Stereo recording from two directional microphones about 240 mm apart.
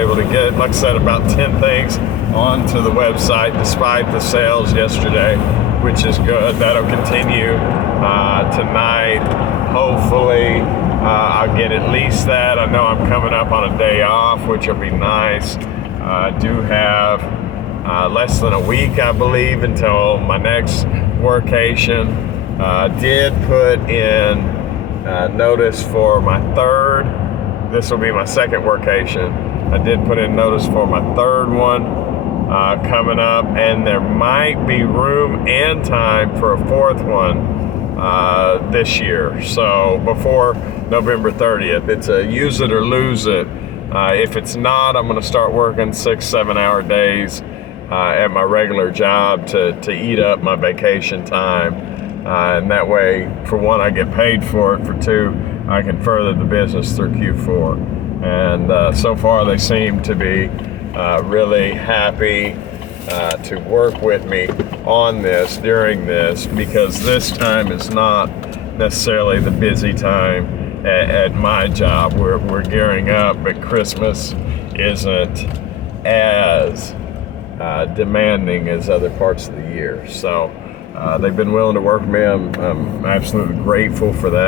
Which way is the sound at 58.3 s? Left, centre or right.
Centre.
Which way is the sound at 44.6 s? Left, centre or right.
Left.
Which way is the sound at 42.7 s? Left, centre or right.
Centre.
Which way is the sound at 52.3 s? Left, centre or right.
Centre.